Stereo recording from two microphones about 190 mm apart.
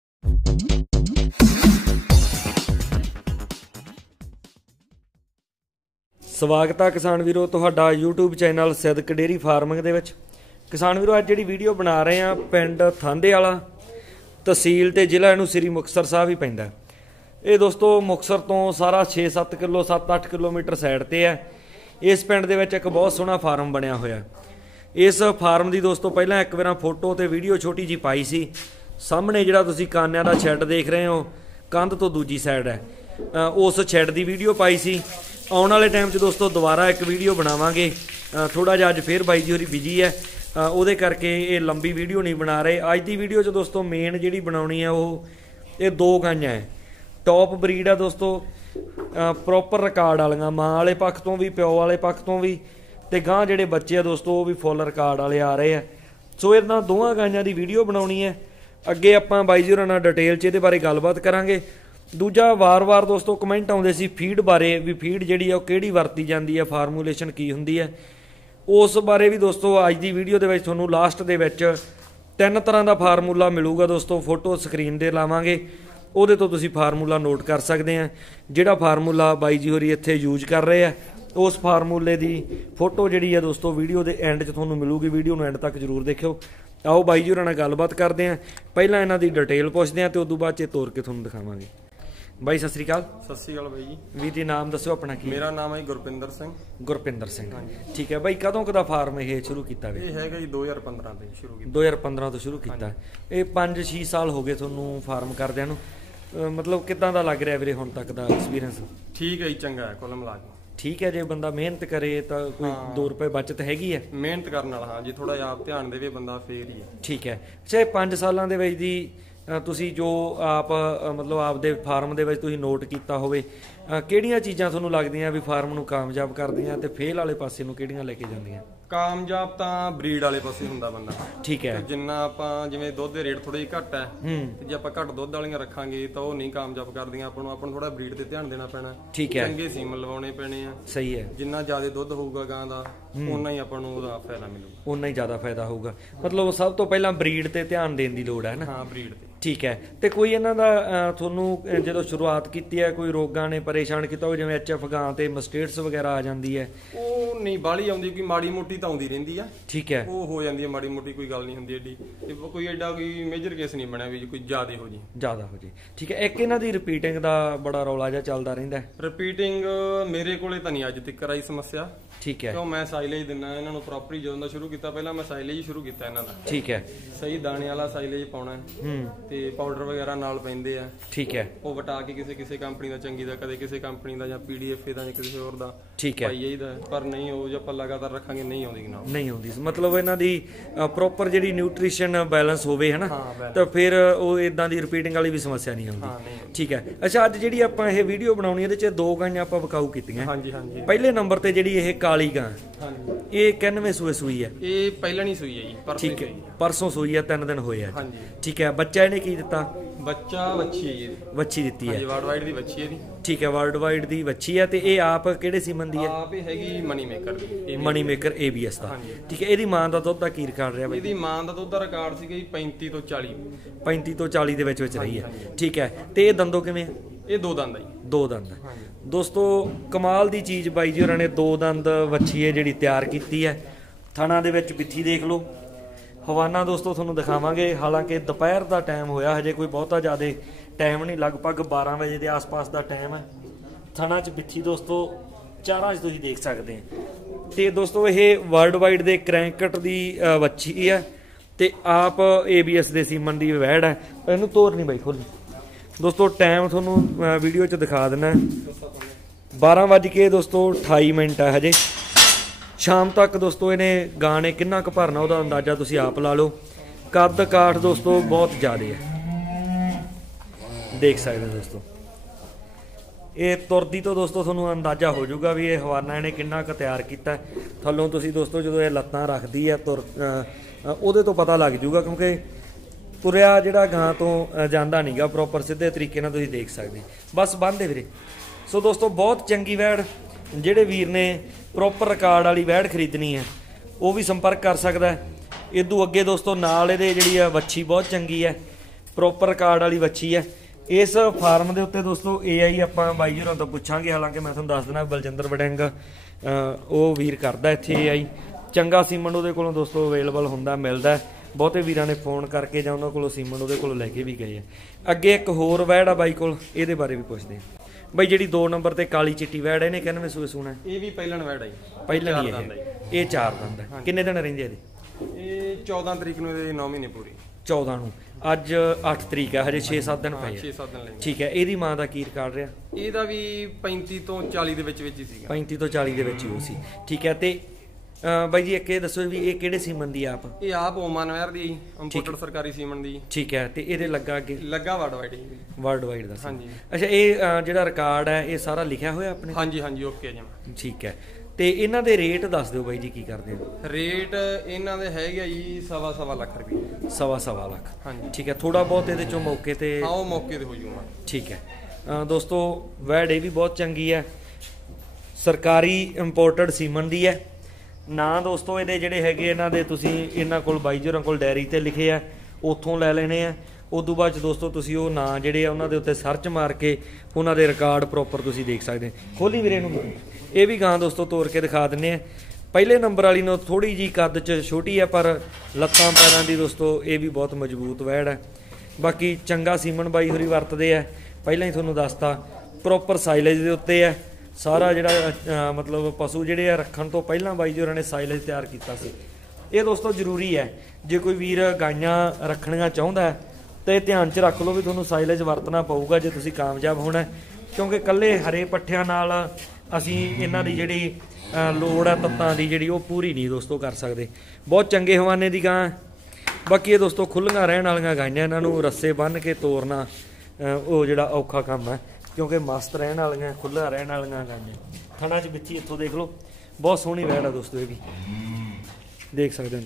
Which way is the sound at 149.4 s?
5° left (ahead or behind).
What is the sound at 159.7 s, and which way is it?
Speech, 5° left (ahead or behind).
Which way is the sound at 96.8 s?
5° left (ahead or behind).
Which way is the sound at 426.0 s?
10° left (ahead or behind).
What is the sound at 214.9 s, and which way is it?
Speech, centre (ahead or behind).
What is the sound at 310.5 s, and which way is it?
A man's voice, 5° right (ahead or behind).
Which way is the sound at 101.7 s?
Centre (ahead or behind).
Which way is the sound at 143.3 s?
10° right (ahead or behind).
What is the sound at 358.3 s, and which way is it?
A man's voice, centre (ahead or behind).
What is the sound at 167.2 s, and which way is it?
A man's voice, 5° left (ahead or behind).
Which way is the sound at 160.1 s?
10° right (ahead or behind).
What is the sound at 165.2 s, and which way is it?
Speech, 5° left (ahead or behind).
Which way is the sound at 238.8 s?
Centre (ahead or behind).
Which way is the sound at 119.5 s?
Centre (ahead or behind).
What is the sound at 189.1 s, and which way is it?
A man's voice, centre (ahead or behind).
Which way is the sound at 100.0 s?
15° right (ahead or behind).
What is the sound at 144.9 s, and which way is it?
Speech, 5° left (ahead or behind).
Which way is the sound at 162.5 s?
Centre (ahead or behind).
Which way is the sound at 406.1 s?
Centre (ahead or behind).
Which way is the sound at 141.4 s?
15° right (ahead or behind).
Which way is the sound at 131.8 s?
10° right (ahead or behind).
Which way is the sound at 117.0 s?
Centre (ahead or behind).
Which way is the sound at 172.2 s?
5° left (ahead or behind).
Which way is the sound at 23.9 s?
5° right (ahead or behind).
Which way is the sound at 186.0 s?
Centre (ahead or behind).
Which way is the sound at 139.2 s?
5° left (ahead or behind).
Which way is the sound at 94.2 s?
5° left (ahead or behind).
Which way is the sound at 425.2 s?
35° left (ahead or behind).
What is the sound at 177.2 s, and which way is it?
Speech, 10° right (ahead or behind).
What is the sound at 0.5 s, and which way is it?
Music, centre (ahead or behind).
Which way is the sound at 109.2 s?
10° right (ahead or behind).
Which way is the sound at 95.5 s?
15° right (ahead or behind).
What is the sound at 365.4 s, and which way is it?
A man's voice, 5° right (ahead or behind).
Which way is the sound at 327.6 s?
Centre (ahead or behind).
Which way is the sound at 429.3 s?
5° right (ahead or behind).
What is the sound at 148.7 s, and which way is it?
A man's voice, 10° right (ahead or behind).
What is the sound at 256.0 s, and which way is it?
Speech, 5° right (ahead or behind).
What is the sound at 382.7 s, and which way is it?
A man's voice, centre (ahead or behind).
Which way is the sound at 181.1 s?
5° left (ahead or behind).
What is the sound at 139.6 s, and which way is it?
Speech, 10° right (ahead or behind).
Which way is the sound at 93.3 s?
10° right (ahead or behind).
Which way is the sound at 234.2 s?
10° left (ahead or behind).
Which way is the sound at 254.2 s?
5° left (ahead or behind).